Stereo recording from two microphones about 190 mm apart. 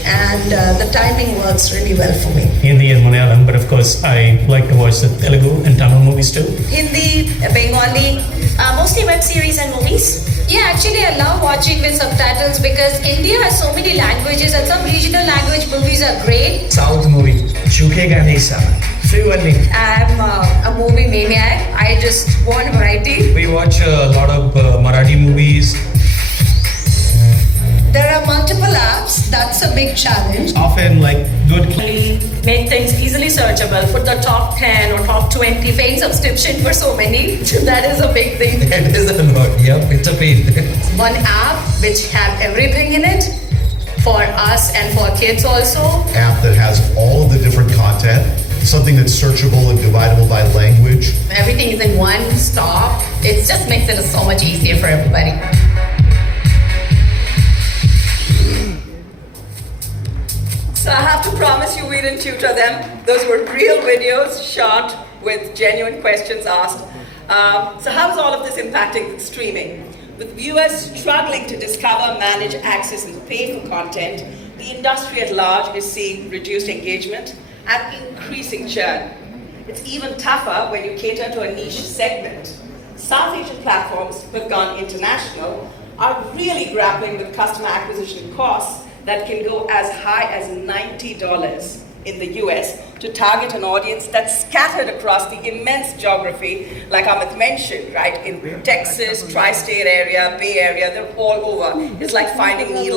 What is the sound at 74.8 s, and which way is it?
A woman's voice, 15° right (ahead or behind).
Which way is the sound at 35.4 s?
60° right (ahead or behind).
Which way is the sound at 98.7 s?
55° right (ahead or behind).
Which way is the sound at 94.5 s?
15° right (ahead or behind).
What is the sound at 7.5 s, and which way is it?
A woman's voice, 65° right (ahead or behind).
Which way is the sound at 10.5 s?
65° right (ahead or behind).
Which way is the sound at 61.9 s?
60° right (ahead or behind).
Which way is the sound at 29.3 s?
80° right.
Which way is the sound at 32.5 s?
65° right (ahead or behind).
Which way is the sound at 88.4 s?
35° left (ahead or behind).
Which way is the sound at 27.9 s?
60° right (ahead or behind).